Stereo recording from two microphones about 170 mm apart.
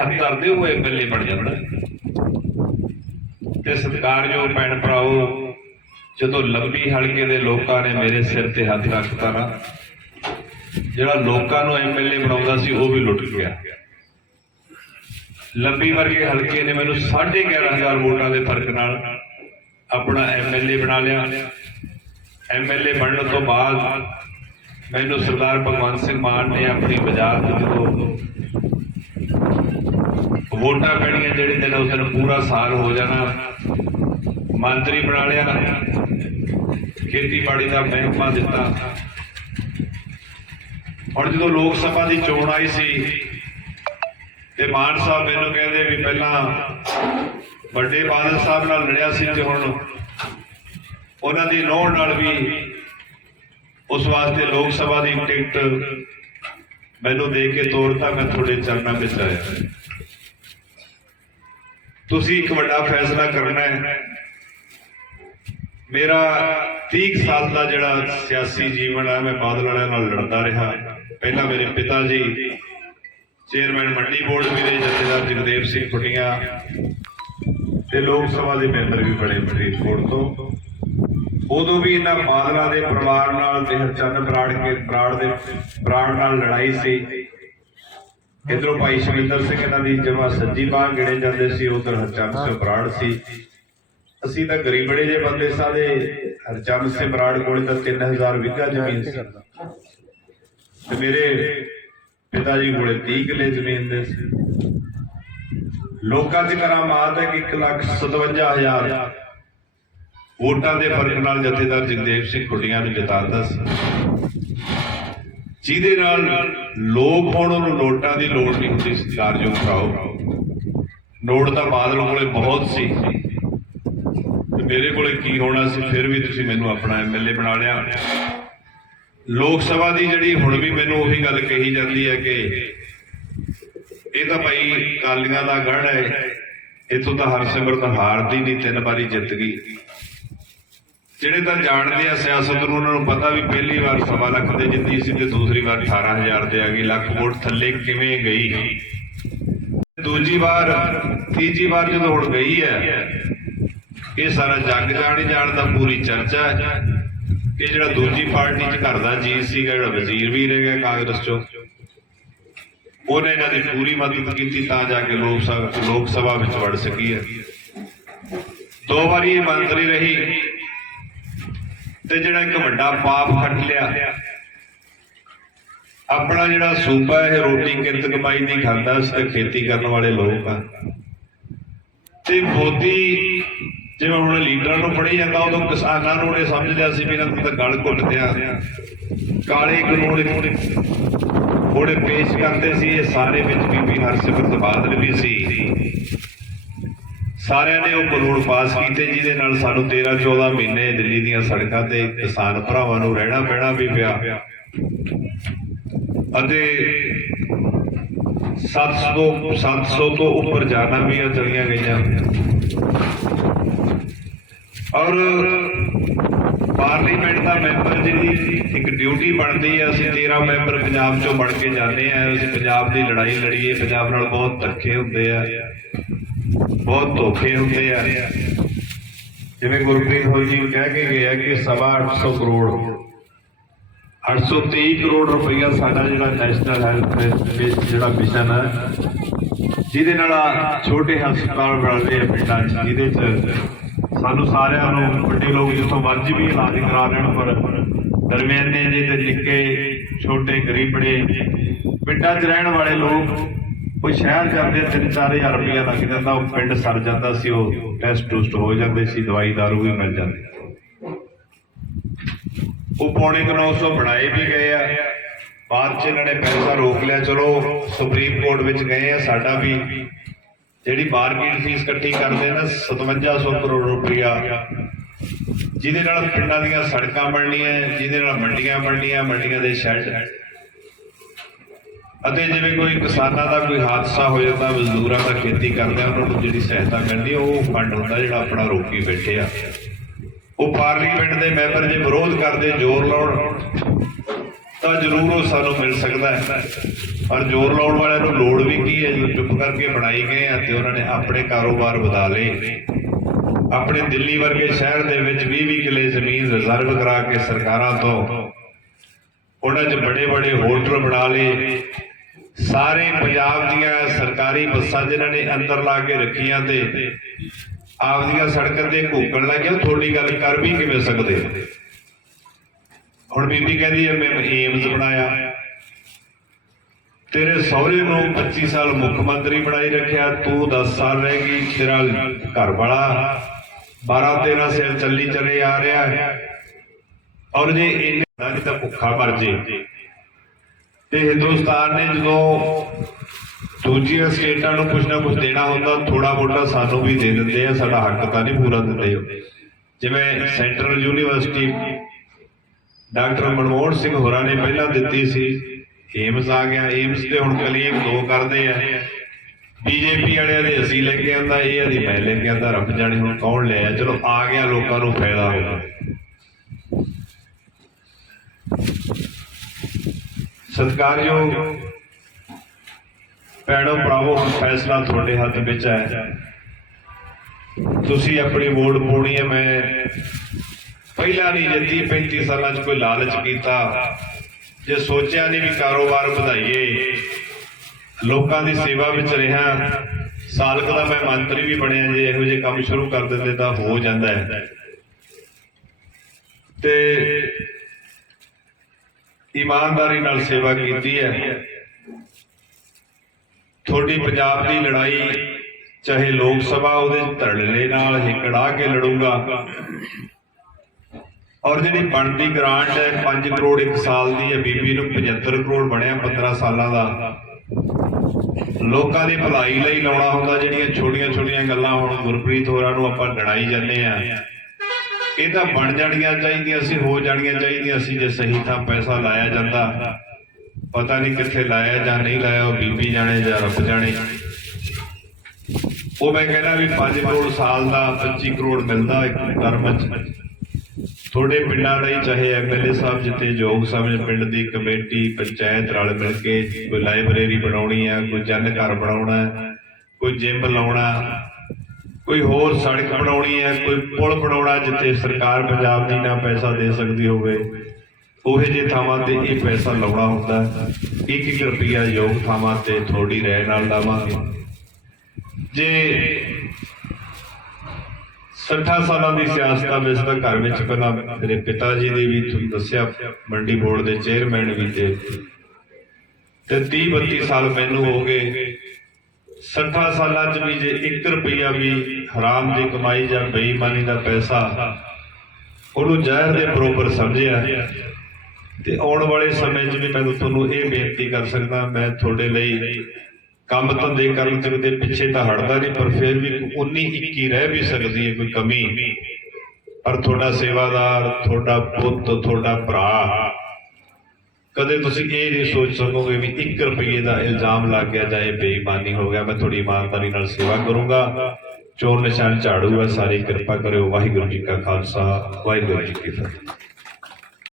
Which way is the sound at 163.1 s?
40° left (ahead or behind).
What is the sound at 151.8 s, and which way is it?
A man's voice, 40° left (ahead or behind).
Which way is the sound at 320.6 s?
45° left (ahead or behind).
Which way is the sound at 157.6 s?
40° left (ahead or behind).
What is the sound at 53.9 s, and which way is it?
A man's voice, 45° left (ahead or behind).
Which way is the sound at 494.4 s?
40° left (ahead or behind).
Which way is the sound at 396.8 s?
40° left (ahead or behind).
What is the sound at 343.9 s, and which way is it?
A man's voice, 45° left (ahead or behind).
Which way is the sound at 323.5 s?
45° left (ahead or behind).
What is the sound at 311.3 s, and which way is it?
A man's voice, 45° left (ahead or behind).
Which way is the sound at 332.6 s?
45° left (ahead or behind).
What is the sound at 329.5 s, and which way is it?
A man's voice, 40° left (ahead or behind).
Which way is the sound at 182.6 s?
40° left (ahead or behind).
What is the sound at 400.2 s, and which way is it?
A man's voice, 40° left (ahead or behind).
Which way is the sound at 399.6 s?
40° left (ahead or behind).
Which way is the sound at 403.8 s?
40° left (ahead or behind).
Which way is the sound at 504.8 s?
40° left (ahead or behind).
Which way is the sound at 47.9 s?
45° left (ahead or behind).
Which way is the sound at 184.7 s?
40° left (ahead or behind).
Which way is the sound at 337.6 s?
40° left (ahead or behind).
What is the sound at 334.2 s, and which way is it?
A man's voice, 45° left (ahead or behind).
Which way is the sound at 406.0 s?
35° left (ahead or behind).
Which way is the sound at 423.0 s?
45° left (ahead or behind).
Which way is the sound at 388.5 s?
40° left (ahead or behind).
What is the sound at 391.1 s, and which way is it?
A man's voice, 40° left (ahead or behind).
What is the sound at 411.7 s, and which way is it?
A man's voice, 45° left (ahead or behind).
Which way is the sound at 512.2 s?
40° left (ahead or behind).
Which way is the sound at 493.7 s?
45° left (ahead or behind).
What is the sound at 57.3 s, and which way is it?
A man's voice, 45° left (ahead or behind).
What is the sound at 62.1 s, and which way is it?
A man's voice, 45° left (ahead or behind).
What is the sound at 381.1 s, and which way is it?
A man's voice, 40° left (ahead or behind).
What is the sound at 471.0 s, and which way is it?
A man's voice, 40° left (ahead or behind).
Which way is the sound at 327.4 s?
45° left (ahead or behind).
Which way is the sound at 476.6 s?
40° left (ahead or behind).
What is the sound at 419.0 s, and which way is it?
A man's voice, 45° left (ahead or behind).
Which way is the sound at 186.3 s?
40° left (ahead or behind).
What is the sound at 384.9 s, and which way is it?
A man's voice, 45° left (ahead or behind).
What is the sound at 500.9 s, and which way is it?
A man's voice, 40° left (ahead or behind).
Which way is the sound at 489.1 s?
40° left (ahead or behind).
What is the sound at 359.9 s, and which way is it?
A man's voice, 45° left (ahead or behind).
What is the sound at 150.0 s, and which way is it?
A man's voice, 40° left (ahead or behind).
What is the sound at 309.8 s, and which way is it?
A man's voice, 45° left (ahead or behind).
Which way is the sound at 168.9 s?
40° left (ahead or behind).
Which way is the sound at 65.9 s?
45° left (ahead or behind).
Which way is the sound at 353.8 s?
40° left (ahead or behind).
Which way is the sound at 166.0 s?
45° left (ahead or behind).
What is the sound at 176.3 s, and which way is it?
A man's voice, 40° left (ahead or behind).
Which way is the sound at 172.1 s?
45° left (ahead or behind).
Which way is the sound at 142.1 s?
40° left (ahead or behind).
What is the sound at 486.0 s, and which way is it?
A man's voice, 40° left (ahead or behind).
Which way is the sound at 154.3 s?
40° left (ahead or behind).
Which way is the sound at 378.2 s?
45° left (ahead or behind).